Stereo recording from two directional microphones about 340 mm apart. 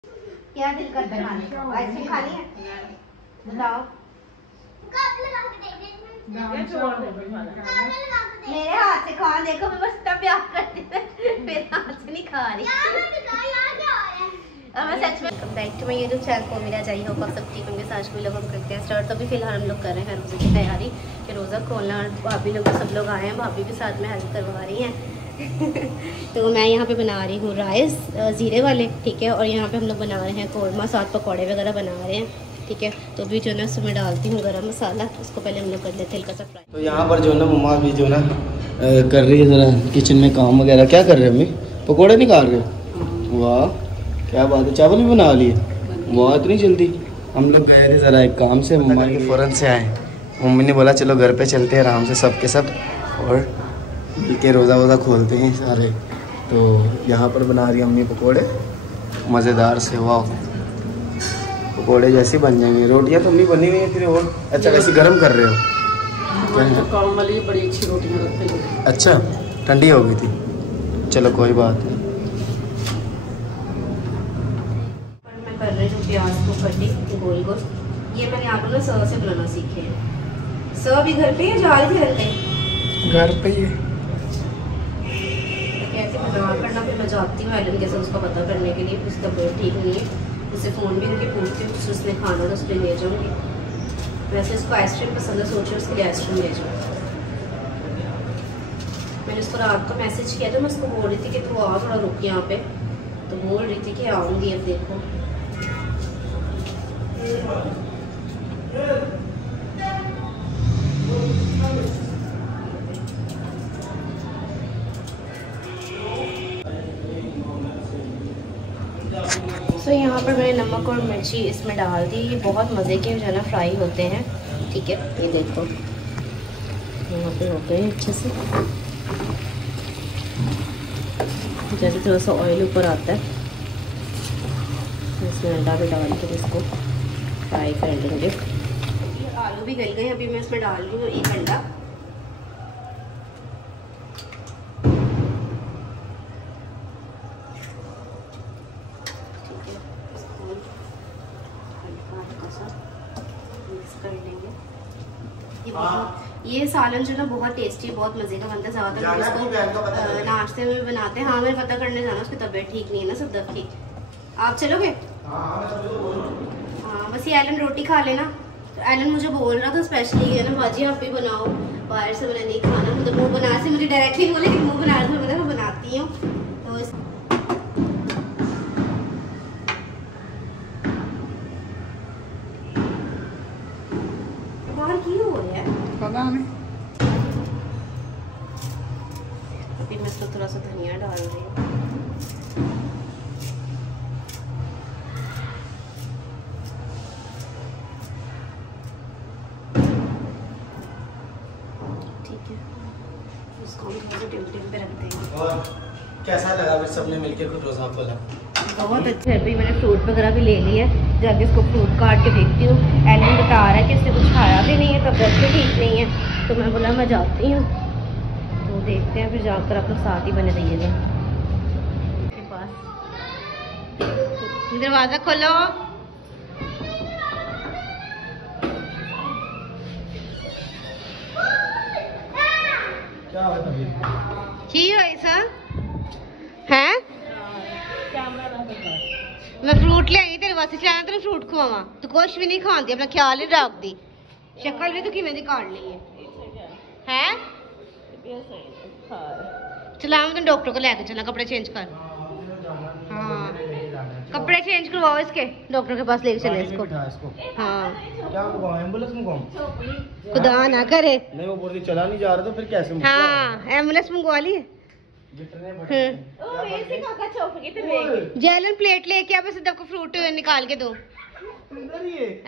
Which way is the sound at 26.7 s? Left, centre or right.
Centre.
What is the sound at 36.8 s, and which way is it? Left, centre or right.
A woman's voice, centre.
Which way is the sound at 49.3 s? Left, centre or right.
Centre.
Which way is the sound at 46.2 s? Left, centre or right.
Centre.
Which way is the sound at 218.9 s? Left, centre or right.
Centre.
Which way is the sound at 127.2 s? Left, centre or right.
Centre.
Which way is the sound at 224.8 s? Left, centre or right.
Centre.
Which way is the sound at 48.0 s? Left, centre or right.
Right.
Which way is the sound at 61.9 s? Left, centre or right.
Centre.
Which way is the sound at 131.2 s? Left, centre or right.
Centre.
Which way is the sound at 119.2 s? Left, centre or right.
Centre.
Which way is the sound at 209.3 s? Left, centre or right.
Centre.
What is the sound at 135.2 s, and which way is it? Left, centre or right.
A woman's voice, centre.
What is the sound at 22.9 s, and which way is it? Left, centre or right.
A woman's voice, centre.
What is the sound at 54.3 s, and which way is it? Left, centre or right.
A man's voice, centre.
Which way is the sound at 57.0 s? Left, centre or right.
Centre.